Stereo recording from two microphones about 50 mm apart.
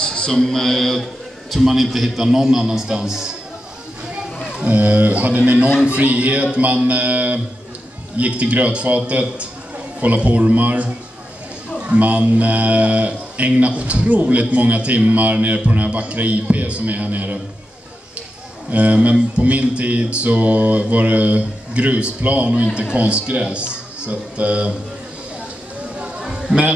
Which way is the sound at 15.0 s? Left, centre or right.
Right.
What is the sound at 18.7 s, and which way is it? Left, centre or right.
Mantra, right.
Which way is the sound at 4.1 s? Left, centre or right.
Right.